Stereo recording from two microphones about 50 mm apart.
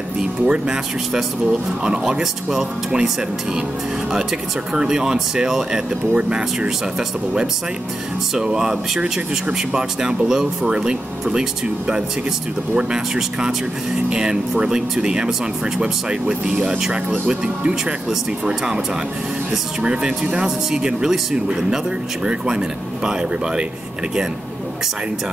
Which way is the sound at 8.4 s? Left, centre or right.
Centre.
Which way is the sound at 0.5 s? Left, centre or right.
Centre.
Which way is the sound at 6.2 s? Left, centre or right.
Right.